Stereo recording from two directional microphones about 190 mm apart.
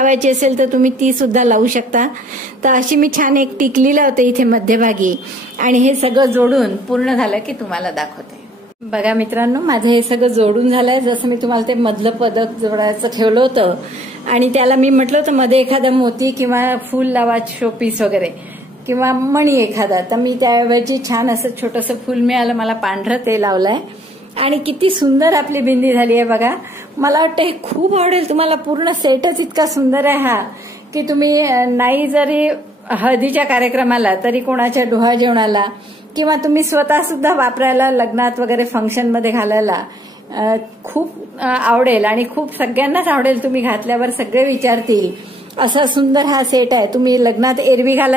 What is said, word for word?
लावायची असेल तर तुम्ही ती सुद्धा लावू शकता. तर अशी मी छान एक टिकली लावते इथे मध्यभागी आणि हे सगळं जोडून पूर्ण झालं की तुम्हाला दाखवते. बघा मित्रांनो, माझं हे सगळं जोडून झालंय. जसं मी तुम्हाला ते मधलं पदक जोडायचं ठेवलं होतं आणि त्याला मी म्हटलं होतं मध्ये एखादा मोती किंवा फूल लावा, शोपीस वगैरे किंवा मणी एखादा. तर मी त्याऐवजी छान असं छोटंसं फूल मिळालं मला पांढरं, ते लावलंय आणि किती सुंदर आपली बिंदी झाली आहे बघा. मला वाटतं हे खूप आवडेल तुम्हाला. पूर्ण सेटच इतका सुंदर आहे हा की तुम्ही नाही जरी हळदीच्या कार्यक्रमाला तरी कोणाच्या डोहा जेवणाला किंवा तुम्ही स्वतः सुद्धा वापरायला, लग्नात वगैरे फंक्शनमध्ये घालायला खूप आवडेल आणि खूप सगळ्यांनाच आवडेल. तुम्ही घातल्यावर सगळे विचारतील. असा सुंदर हा सेट आहे. तुम्ही लग्नात एरवी घाला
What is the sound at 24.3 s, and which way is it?
A woman's voice, 30° right (ahead or behind).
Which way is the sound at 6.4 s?
Centre (ahead or behind).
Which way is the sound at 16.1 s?
15° right (ahead or behind).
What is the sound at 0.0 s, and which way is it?
A woman's voice, 40° right (ahead or behind).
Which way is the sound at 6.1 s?
20° right (ahead or behind).